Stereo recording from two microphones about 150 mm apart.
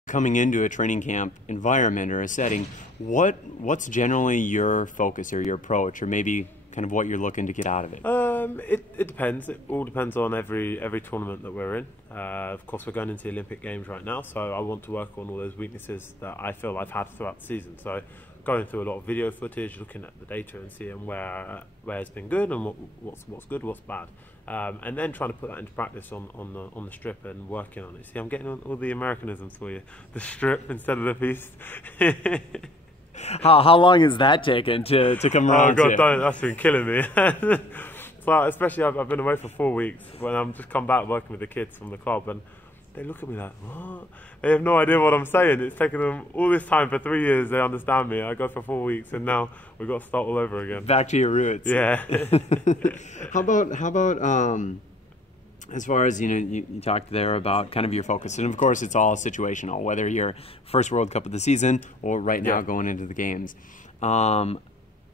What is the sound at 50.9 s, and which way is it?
Speech, 50° left (ahead or behind).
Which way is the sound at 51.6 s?
10° left (ahead or behind).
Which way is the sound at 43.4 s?
15° left (ahead or behind).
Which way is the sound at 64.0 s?
50° left (ahead or behind).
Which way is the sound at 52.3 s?
45° left (ahead or behind).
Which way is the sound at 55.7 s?
55° left (ahead or behind).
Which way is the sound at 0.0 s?
55° left (ahead or behind).